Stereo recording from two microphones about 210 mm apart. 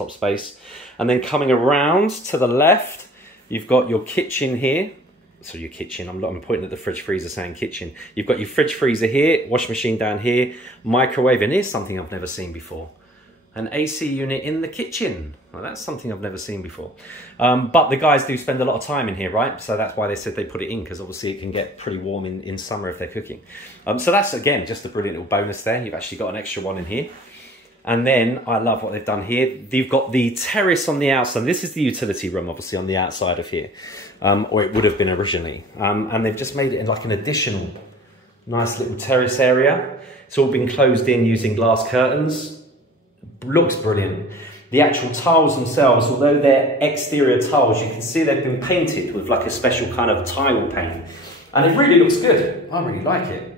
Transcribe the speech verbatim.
top space. And then coming around to the left, you've got your kitchen here. So your kitchen, I'm, I'm pointing at the fridge freezer saying kitchen. You've got your fridge freezer here, washing machine down here, microwave, and here's something I've never seen before. An A C unit in the kitchen. Well, that's something I've never seen before. Um, but the guys do spend a lot of time in here, right? So that's why they said they put it in, because obviously it can get pretty warm in, in summer if they're cooking. Um, so that's, again, just a brilliant little bonus there. You've actually got an extra one in here. And then I love what they've done here. You've got the terrace on the outside. This is the utility room, obviously, on the outside of here. Um, or it would have been originally. Um, and they've just made it in like an additional nice little terrace area. It's all been closed in using glass curtains. Looks brilliant. The actual tiles themselves, although they're exterior tiles, you can see they've been painted with like a special kind of tile paint. And it really looks good. I really like it.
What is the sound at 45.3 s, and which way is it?
Speech, 10° left (ahead or behind).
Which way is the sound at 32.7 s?
20° left (ahead or behind).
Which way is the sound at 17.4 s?
5° left (ahead or behind).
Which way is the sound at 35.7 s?
10° left (ahead or behind).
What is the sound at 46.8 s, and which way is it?
Speech, 10° left (ahead or behind).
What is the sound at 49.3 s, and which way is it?
Speech, 10° left (ahead or behind).